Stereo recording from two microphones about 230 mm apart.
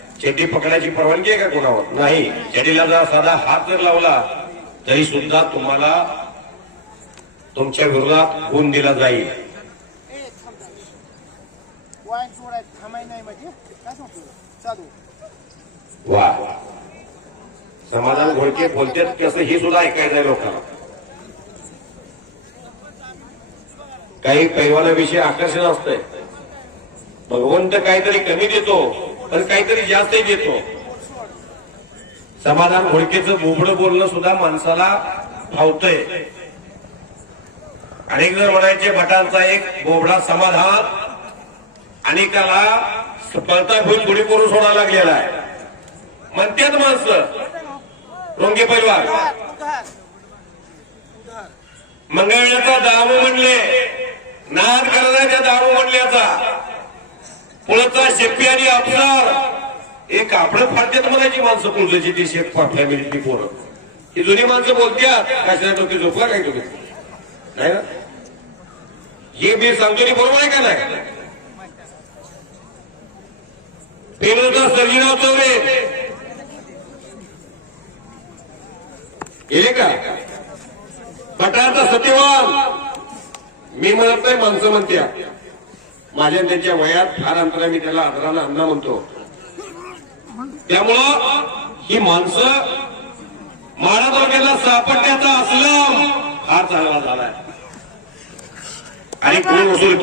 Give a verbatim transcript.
चड्डी पकडायची परवानगी आहे का कोणावर? नाही. चड्डीला जर साधा हात जर लावला तरी सुद्धा तुम्हाला तुमच्या विरोधात गुण दिला जाईल. वा, समाधान घोडके बोलतात कसं हे सुद्धा ऐकायचं आहे लोकांना. काही पैलवानाविषयी आकर्षण असतंय. भगवंत काहीतरी कमी देतो पण काहीतरी जास्तही देतो. समाधान घोडकेचं बोबडं बोलणं सुद्धा माणसाला भावतंय. अनेक जर म्हणायचे भटांचा एक बोबडा समाधान आणि त्याला सफलता घेऊन गुढी करून सोडायला लागलेला आहे म्हणतात माणसं. रोंगे पैलवान मंगळवेळाचा दामू म्हणले, नाद करण्याच्या दामू म्हणल्याचा, पुळचा शेप्पी आणि अफसर हे कापडं फाडतात म्हणायची माणसं. कुळची ती शेप फॅमिलीची पोरं ही जुनी माणसं बोलतात. कशाला डोकी झोपला काय तुम्ही? नाही ना, हे मी सांगतो ती बरोबर आहे का नाही? पेरूचा सर्जीराव चौरे हे का भटाचा सत्यवान. मी म्हणत नाही, माणसं म्हणत्या. माझ्या त्यांच्या वयात फार अंतर मी त्याला आदरानं अण्णा म्हणतो. त्यामुळं ही माणसं माळा तालुक्याला सापडण्याचा असलाम फार चांगला झालाय आणि कोण वसूल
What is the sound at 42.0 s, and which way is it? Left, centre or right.
A man's voice, right.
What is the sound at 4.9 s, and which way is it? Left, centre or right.
A man's voice, right.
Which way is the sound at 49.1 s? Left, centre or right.
Centre.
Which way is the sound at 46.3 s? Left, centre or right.
Right.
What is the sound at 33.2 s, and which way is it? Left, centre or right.
A man's voice, right.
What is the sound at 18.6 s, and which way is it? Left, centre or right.
A man's voice, right.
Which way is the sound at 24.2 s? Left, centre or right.
Right.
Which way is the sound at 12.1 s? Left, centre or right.
Centre.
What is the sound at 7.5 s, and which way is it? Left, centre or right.
A man's voice, right.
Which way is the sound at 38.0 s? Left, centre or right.
Right.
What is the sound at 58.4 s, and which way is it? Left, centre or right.
A man's voice, right.